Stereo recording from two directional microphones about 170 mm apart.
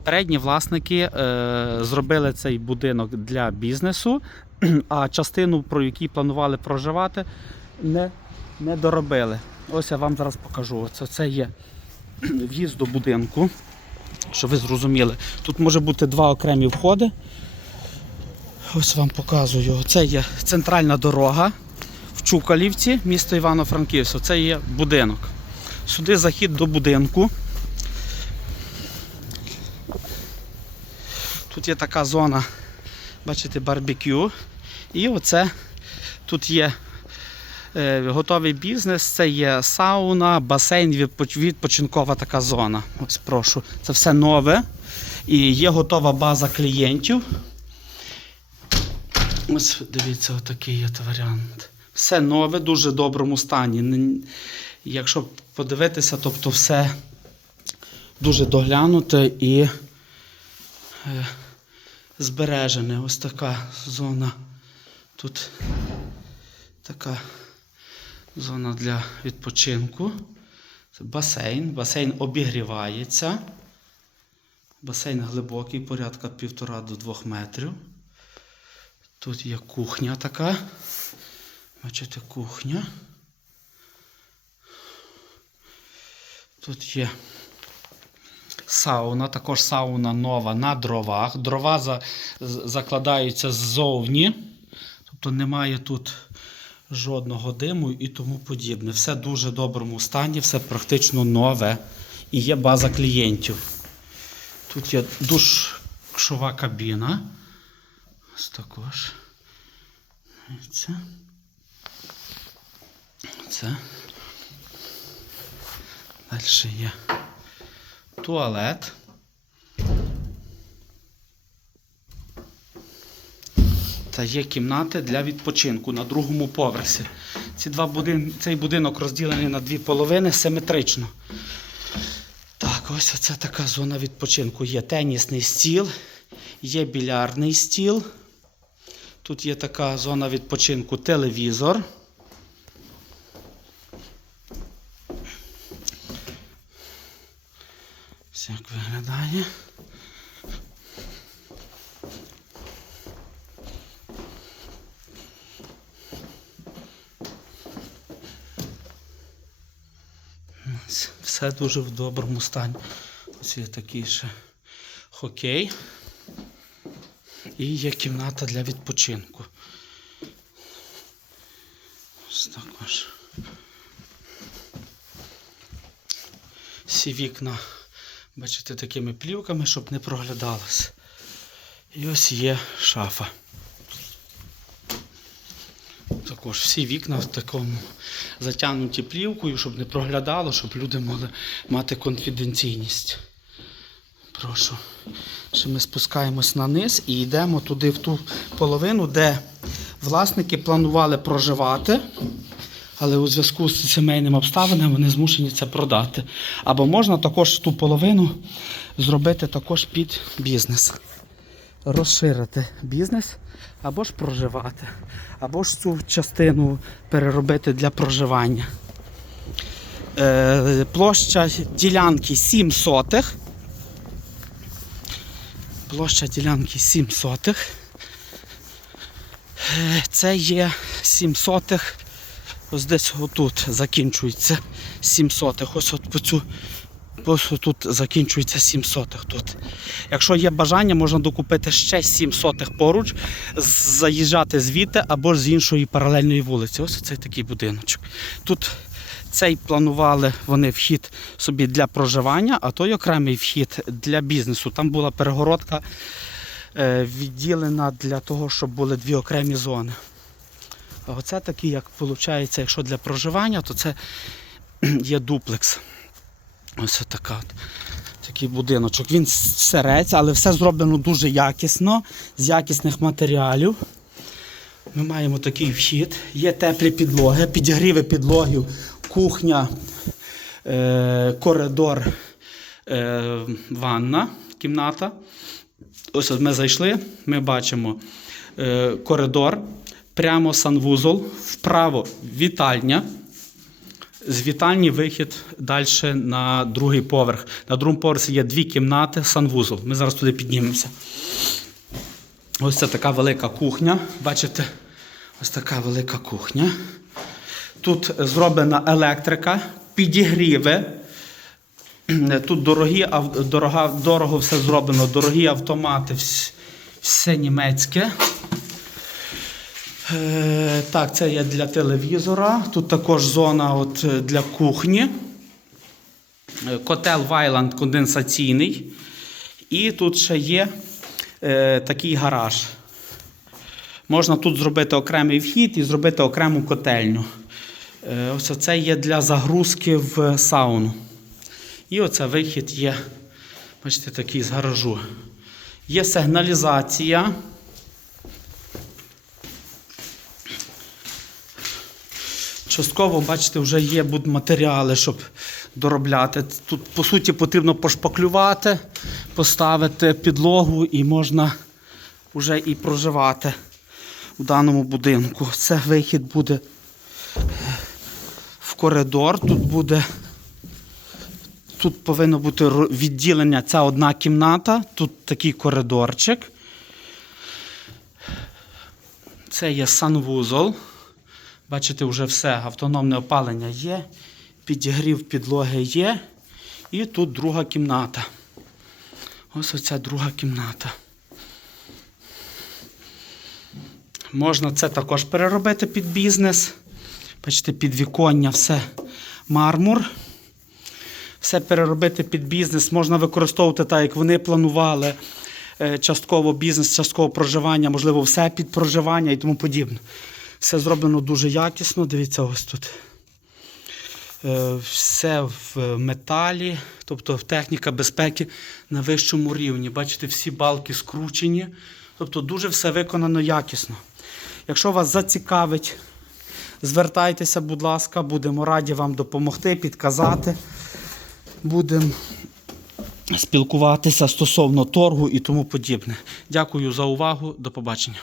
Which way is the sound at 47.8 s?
Centre (ahead or behind).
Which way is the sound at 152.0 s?
10° right (ahead or behind).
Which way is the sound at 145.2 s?
5° right (ahead or behind).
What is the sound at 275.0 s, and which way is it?
Speech, 5° right (ahead or behind).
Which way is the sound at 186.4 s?
Centre (ahead or behind).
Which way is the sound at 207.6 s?
15° right (ahead or behind).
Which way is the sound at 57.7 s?
30° right (ahead or behind).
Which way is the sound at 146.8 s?
Centre (ahead or behind).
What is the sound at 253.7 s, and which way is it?
Speech, centre (ahead or behind).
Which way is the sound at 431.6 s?
25° right (ahead or behind).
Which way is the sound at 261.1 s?
5° left (ahead or behind).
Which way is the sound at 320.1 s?
5° left (ahead or behind).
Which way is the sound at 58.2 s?
50° right (ahead or behind).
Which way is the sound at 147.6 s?
5° left (ahead or behind).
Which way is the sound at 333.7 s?
5° right (ahead or behind).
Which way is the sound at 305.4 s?
15° right (ahead or behind).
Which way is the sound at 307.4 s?
10° right (ahead or behind).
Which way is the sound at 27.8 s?
15° right (ahead or behind).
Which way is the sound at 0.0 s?
Centre (ahead or behind).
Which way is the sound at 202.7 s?
Centre (ahead or behind).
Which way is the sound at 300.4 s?
Centre (ahead or behind).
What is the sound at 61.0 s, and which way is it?
Speech, centre (ahead or behind).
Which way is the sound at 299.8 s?
10° left (ahead or behind).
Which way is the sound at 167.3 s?
5° right (ahead or behind).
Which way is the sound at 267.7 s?
10° right (ahead or behind).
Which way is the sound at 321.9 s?
20° right (ahead or behind).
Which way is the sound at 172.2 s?
Centre (ahead or behind).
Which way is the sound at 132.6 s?
10° right (ahead or behind).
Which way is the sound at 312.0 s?
10° right (ahead or behind).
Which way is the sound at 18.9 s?
50° right (ahead or behind).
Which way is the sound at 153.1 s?
5° left (ahead or behind).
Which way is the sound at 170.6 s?
Centre (ahead or behind).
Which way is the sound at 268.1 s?
25° right (ahead or behind).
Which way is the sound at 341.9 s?
10° right (ahead or behind).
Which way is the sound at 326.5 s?
10° right (ahead or behind).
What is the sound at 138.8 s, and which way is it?
Speech, centre (ahead or behind).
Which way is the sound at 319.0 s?
15° right (ahead or behind).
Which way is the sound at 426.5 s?
Centre (ahead or behind).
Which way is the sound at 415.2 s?
Centre (ahead or behind).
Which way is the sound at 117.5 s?
Centre (ahead or behind).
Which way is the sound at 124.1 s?
10° right (ahead or behind).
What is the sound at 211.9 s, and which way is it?
Speech, 30° left (ahead or behind).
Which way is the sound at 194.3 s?
15° right (ahead or behind).